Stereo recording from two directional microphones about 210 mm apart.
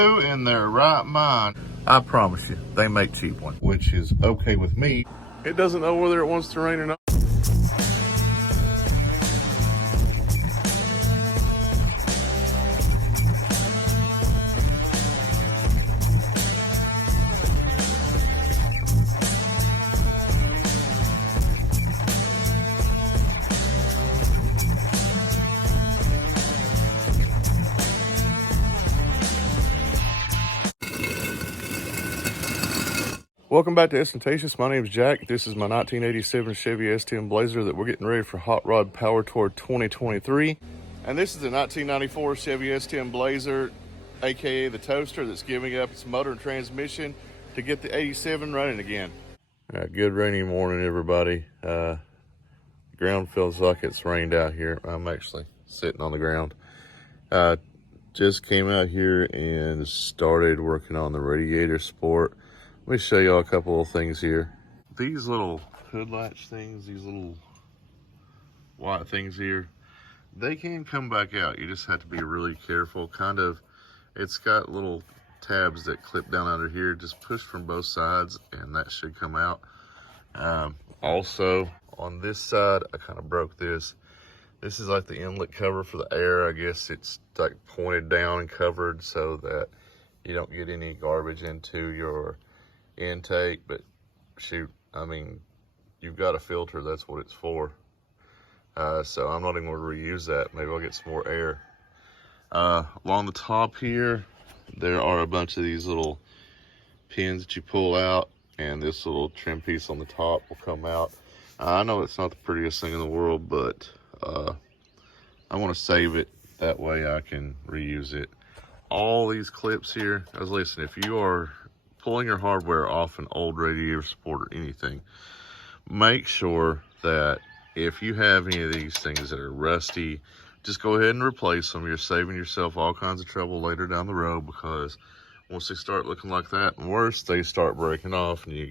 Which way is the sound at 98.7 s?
15° right (ahead or behind).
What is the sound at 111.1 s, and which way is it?
Speech, centre (ahead or behind).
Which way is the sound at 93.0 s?
20° right (ahead or behind).